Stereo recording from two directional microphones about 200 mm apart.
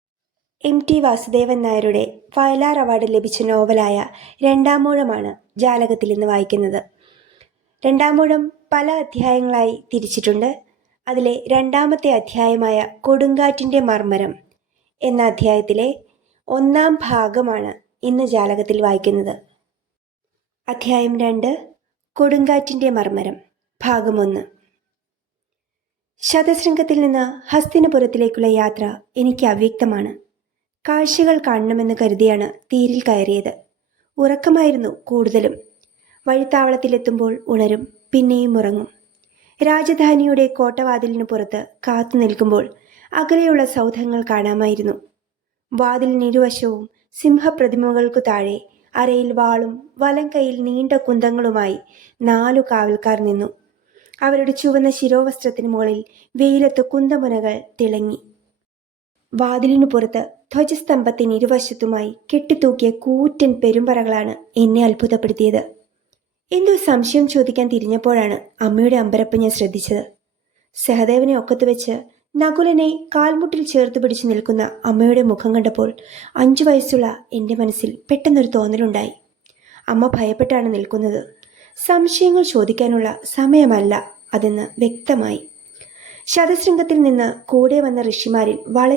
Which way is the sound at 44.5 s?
45° right (ahead or behind).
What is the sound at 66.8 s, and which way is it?
Speech, 35° right (ahead or behind).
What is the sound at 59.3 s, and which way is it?
A woman's voice, 35° right (ahead or behind).